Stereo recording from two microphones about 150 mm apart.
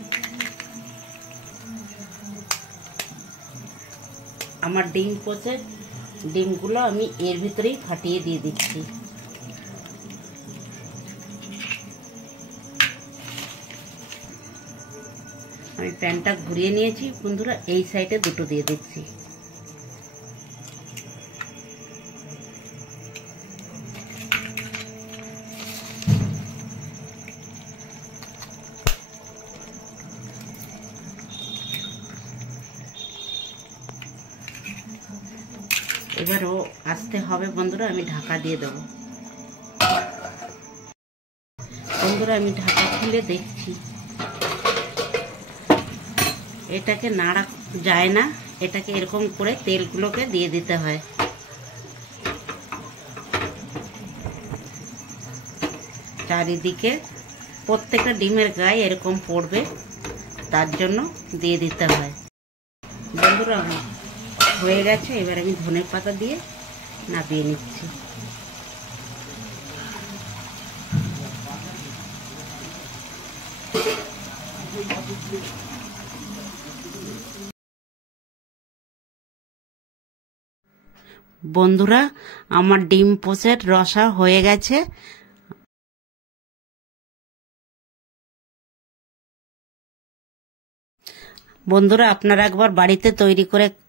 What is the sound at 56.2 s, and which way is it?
Speech, 50° right (ahead or behind).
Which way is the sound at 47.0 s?
60° right (ahead or behind).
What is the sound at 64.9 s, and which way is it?
Speech, 75° right (ahead or behind).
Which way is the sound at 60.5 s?
50° right (ahead or behind).